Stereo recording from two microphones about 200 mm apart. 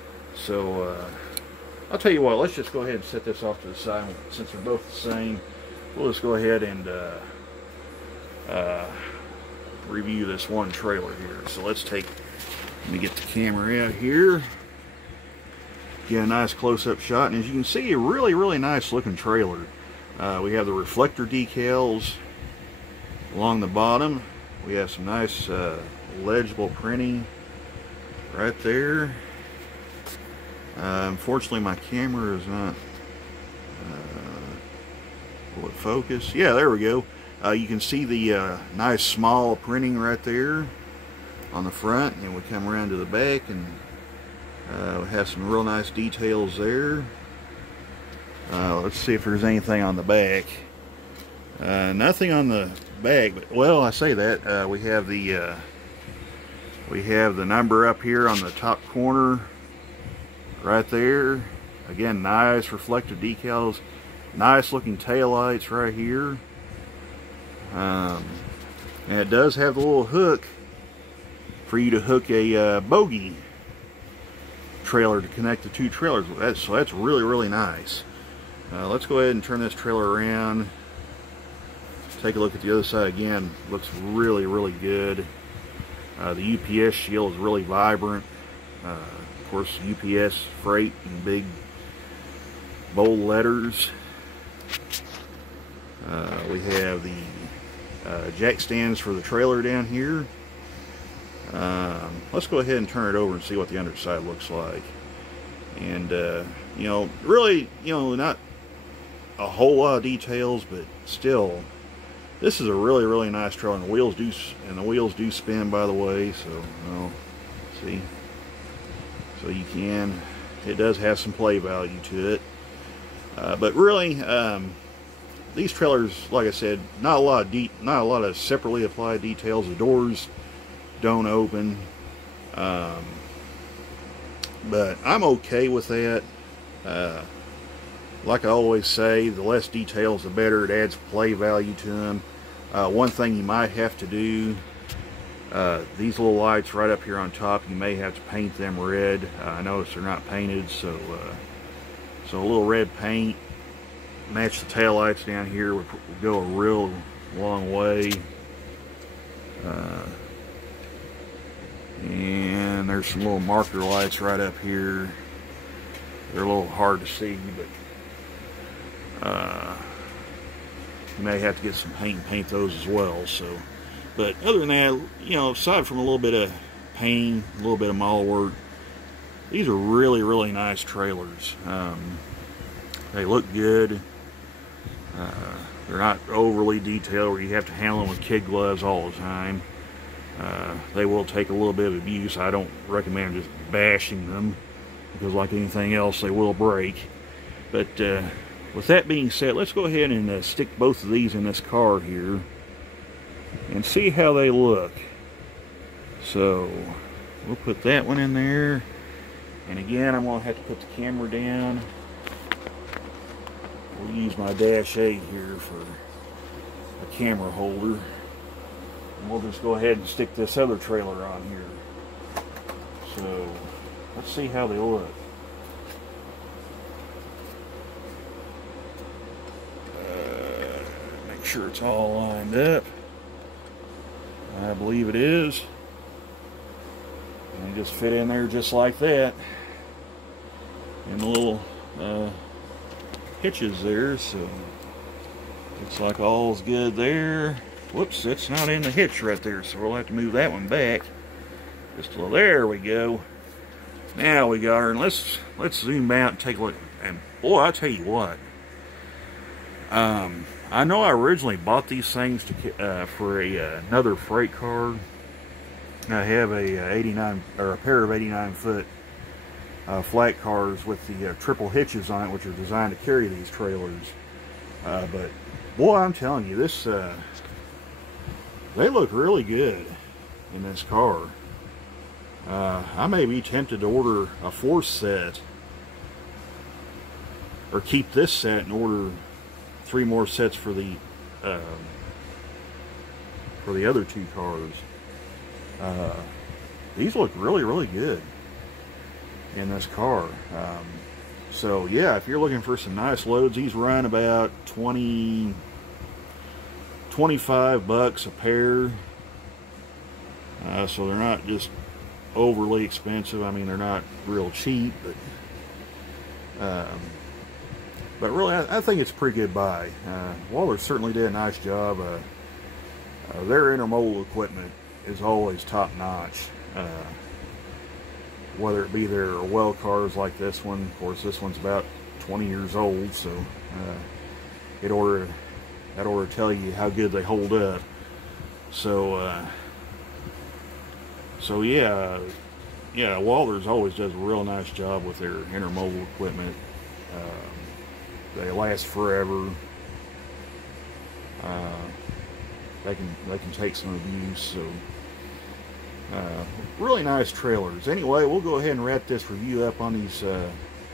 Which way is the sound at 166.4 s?
10° right (ahead or behind).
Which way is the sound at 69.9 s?
10° right (ahead or behind).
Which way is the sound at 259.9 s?
25° right (ahead or behind).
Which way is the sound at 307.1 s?
30° right (ahead or behind).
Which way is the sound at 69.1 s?
25° right (ahead or behind).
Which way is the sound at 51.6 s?
50° right (ahead or behind).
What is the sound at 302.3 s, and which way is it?
Speech, 30° right (ahead or behind).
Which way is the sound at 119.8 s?
5° right (ahead or behind).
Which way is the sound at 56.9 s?
10° right (ahead or behind).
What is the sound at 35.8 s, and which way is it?
Speech, centre (ahead or behind).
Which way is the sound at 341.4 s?
30° right (ahead or behind).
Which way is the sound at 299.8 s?
15° right (ahead or behind).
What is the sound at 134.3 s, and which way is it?
Speech, centre (ahead or behind).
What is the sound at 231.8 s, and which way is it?
Speech, 55° right (ahead or behind).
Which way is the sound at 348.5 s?
20° right (ahead or behind).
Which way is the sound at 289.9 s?
30° right (ahead or behind).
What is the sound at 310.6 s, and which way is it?
Speech, 45° right (ahead or behind).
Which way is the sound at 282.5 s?
30° right (ahead or behind).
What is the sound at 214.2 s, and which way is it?
Speech, 30° right (ahead or behind).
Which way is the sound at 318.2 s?
15° right (ahead or behind).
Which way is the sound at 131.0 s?
Centre (ahead or behind).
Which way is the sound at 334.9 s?
15° right (ahead or behind).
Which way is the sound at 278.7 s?
30° right (ahead or behind).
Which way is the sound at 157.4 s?
5° left (ahead or behind).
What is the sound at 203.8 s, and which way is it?
Speech, 15° right (ahead or behind).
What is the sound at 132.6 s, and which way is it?
Speech, 5° right (ahead or behind).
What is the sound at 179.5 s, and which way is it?
Speech, 35° right (ahead or behind).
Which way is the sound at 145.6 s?
10° left (ahead or behind).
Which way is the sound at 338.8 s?
25° right (ahead or behind).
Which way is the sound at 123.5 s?
5° right (ahead or behind).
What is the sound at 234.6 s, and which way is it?
Speech, 45° right (ahead or behind).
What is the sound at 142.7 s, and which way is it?
Speech, centre (ahead or behind).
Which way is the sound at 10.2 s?
5° left (ahead or behind).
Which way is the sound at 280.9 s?
35° right (ahead or behind).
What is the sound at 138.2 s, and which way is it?
Speech, centre (ahead or behind).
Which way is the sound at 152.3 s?
5° left (ahead or behind).